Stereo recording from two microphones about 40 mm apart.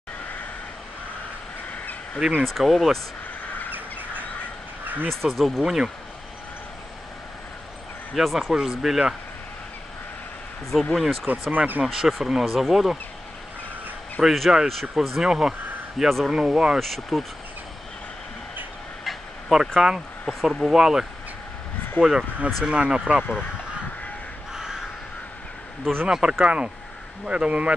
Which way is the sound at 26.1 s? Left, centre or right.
Centre.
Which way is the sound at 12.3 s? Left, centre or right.
Centre.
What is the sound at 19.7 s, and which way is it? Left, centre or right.
Speech, centre.